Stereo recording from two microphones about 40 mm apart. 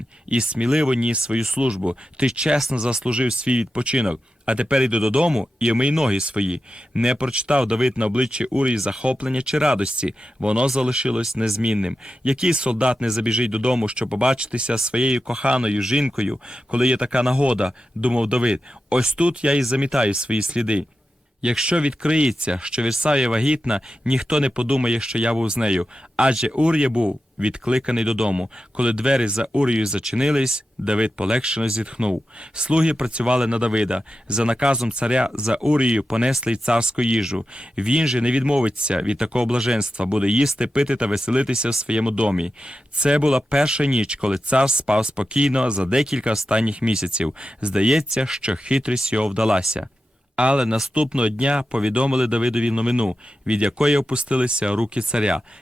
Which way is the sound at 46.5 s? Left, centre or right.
Right.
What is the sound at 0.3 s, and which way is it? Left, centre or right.
Speech, right.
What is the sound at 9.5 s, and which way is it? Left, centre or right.
Speech, centre.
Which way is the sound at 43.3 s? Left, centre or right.
Centre.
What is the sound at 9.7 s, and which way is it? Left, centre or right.
Speech, right.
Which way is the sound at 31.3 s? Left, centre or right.
Centre.